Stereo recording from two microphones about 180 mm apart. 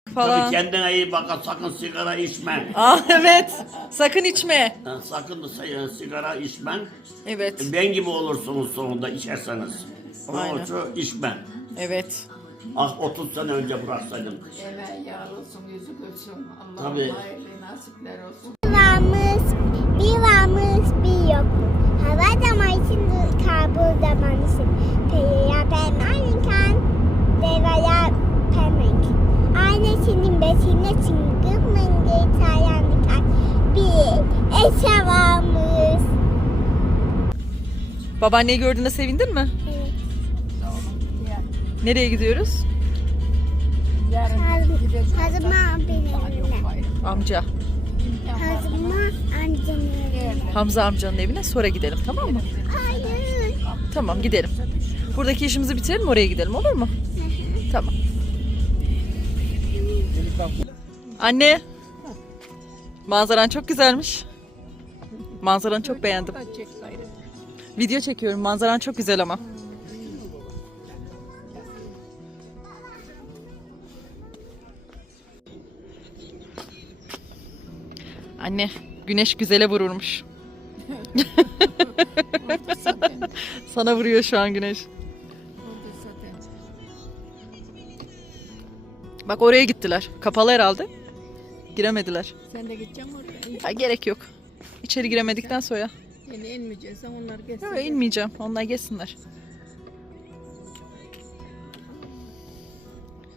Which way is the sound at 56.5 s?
15° left (ahead or behind).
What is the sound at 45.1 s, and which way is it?
Speech, 40° left (ahead or behind).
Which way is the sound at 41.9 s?
10° right (ahead or behind).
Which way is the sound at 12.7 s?
25° right (ahead or behind).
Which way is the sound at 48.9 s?
45° left (ahead or behind).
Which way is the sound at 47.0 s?
10° left (ahead or behind).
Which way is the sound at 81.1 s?
5° right (ahead or behind).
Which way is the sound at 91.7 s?
15° right (ahead or behind).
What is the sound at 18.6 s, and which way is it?
Music, centre (ahead or behind).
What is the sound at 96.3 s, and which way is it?
Speech, 70° left (ahead or behind).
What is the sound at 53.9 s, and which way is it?
Speech, centre (ahead or behind).